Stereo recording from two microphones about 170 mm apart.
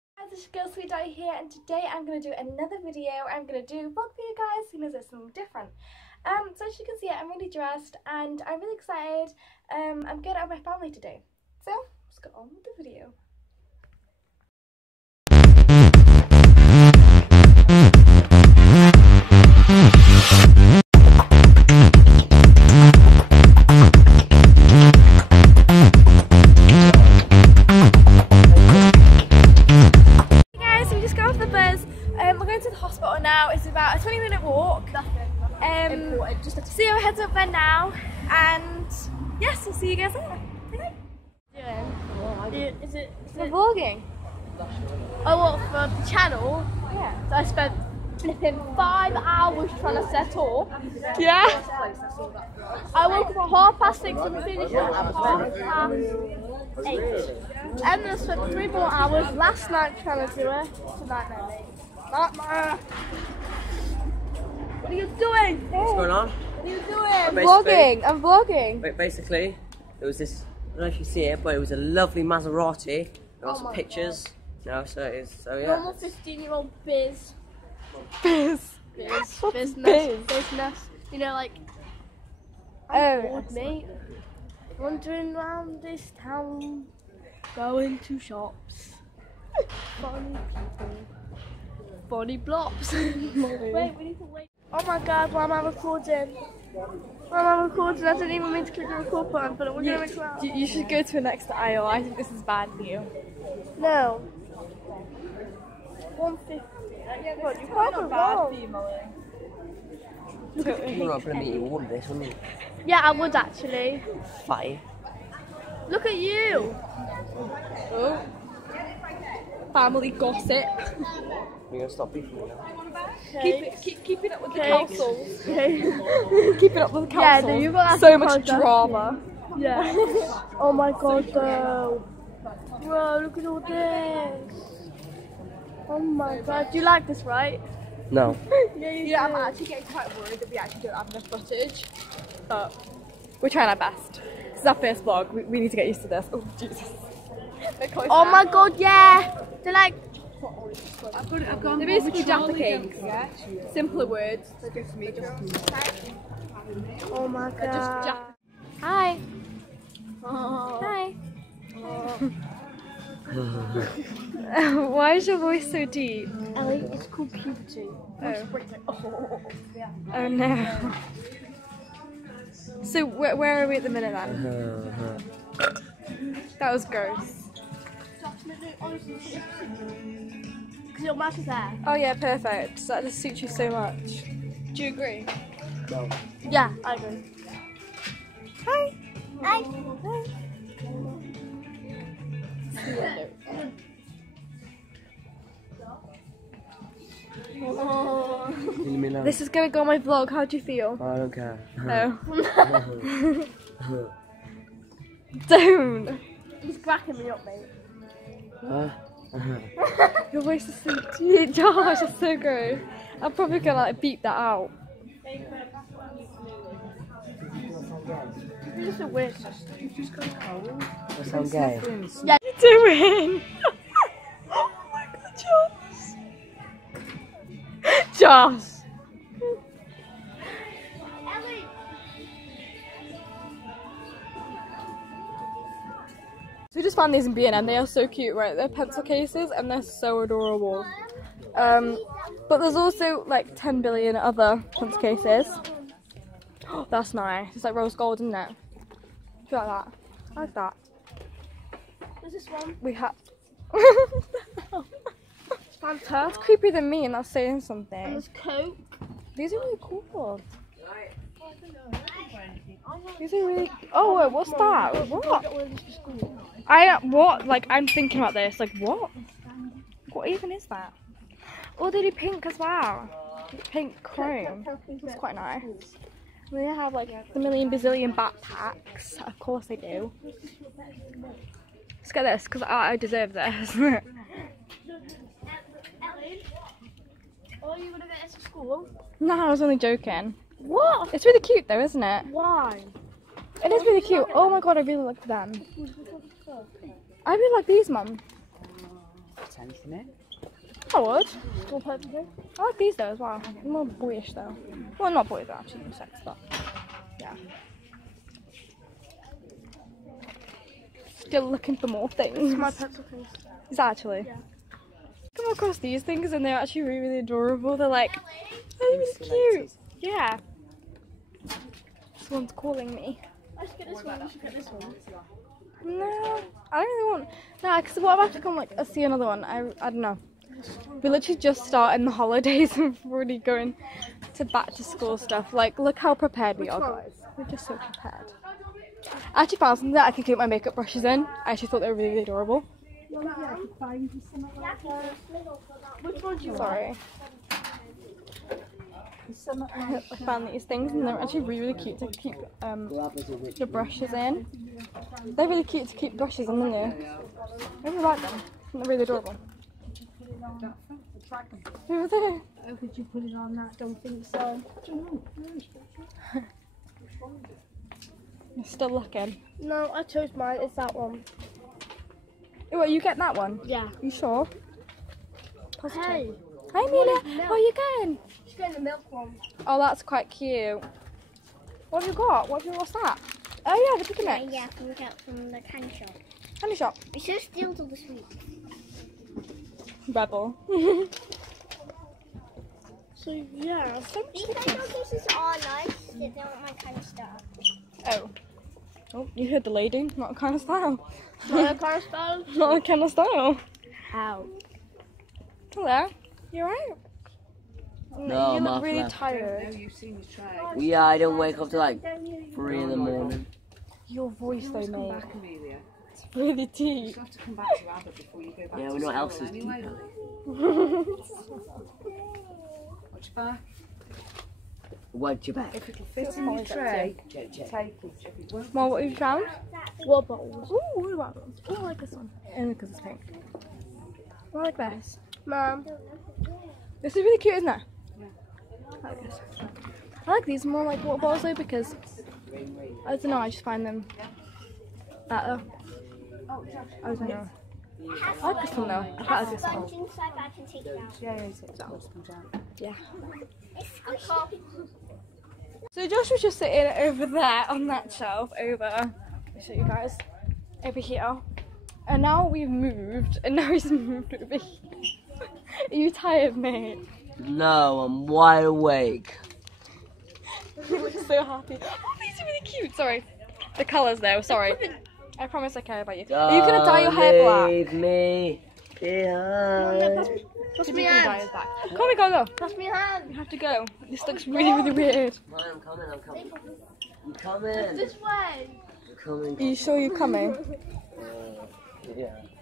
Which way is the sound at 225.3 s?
Centre (ahead or behind).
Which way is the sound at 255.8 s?
10° right (ahead or behind).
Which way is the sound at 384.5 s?
45° right (ahead or behind).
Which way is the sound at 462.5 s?
5° right (ahead or behind).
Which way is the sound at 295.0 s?
30° right (ahead or behind).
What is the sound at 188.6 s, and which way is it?
Music, 15° right (ahead or behind).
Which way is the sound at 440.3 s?
Centre (ahead or behind).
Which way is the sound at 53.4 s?
20° right (ahead or behind).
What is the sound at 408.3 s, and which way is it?
A woman's voice, 10° right (ahead or behind).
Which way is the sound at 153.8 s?
Centre (ahead or behind).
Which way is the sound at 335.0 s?
10° right (ahead or behind).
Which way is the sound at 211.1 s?
15° left (ahead or behind).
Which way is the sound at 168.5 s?
25° right (ahead or behind).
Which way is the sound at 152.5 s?
15° right (ahead or behind).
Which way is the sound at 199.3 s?
Centre (ahead or behind).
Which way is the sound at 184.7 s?
5° left (ahead or behind).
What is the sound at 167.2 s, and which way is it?
Speech, 20° left (ahead or behind).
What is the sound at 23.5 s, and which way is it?
Music, centre (ahead or behind).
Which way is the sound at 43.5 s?
15° right (ahead or behind).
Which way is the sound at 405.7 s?
Centre (ahead or behind).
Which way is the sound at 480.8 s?
70° right (ahead or behind).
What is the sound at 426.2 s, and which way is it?
Speech, 20° right (ahead or behind).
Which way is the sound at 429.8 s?
35° left (ahead or behind).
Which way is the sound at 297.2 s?
10° left (ahead or behind).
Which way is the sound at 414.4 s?
20° right (ahead or behind).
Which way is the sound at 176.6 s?
Centre (ahead or behind).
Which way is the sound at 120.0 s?
50° right (ahead or behind).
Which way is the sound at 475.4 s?
5° right (ahead or behind).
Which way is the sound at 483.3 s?
5° left (ahead or behind).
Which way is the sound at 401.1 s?
30° right (ahead or behind).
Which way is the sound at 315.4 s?
5° right (ahead or behind).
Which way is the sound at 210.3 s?
Centre (ahead or behind).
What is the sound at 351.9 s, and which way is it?
Speech, 15° right (ahead or behind).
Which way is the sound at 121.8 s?
Centre (ahead or behind).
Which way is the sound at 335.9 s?
10° left (ahead or behind).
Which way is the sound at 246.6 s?
5° left (ahead or behind).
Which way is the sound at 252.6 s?
Centre (ahead or behind).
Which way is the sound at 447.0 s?
5° left (ahead or behind).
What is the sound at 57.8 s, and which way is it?
A woman's voice, centre (ahead or behind).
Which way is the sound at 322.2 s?
Centre (ahead or behind).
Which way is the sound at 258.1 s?
35° right (ahead or behind).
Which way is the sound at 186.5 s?
Centre (ahead or behind).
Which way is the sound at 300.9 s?
10° right (ahead or behind).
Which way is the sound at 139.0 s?
5° left (ahead or behind).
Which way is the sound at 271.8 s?
20° right (ahead or behind).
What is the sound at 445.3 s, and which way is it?
A woman's voice, 5° left (ahead or behind).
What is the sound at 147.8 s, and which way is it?
A woman's voice, 15° right (ahead or behind).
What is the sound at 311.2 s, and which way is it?
A woman's voice, 5° right (ahead or behind).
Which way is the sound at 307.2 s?
20° right (ahead or behind).